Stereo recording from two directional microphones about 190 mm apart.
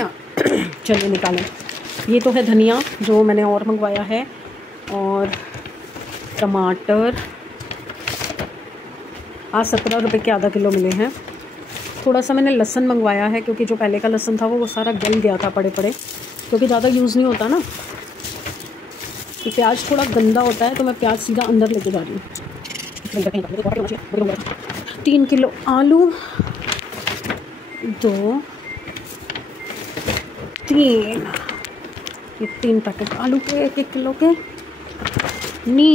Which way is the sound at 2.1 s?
5° right (ahead or behind).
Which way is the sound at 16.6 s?
25° left (ahead or behind).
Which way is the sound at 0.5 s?
5° right (ahead or behind).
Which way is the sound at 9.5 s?
10° left (ahead or behind).